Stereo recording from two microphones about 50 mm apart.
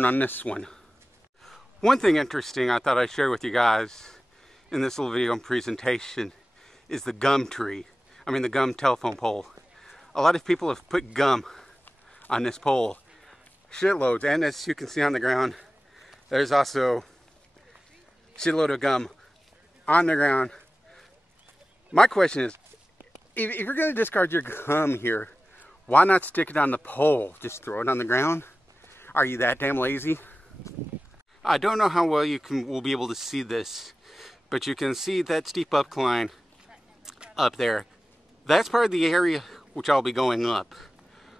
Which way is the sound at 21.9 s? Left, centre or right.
Centre.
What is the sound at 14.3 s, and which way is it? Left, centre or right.
A man's voice, centre.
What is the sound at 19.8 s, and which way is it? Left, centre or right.
Speech, left.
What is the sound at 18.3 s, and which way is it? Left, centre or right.
Speech, centre.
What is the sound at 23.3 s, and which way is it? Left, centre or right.
Speech, left.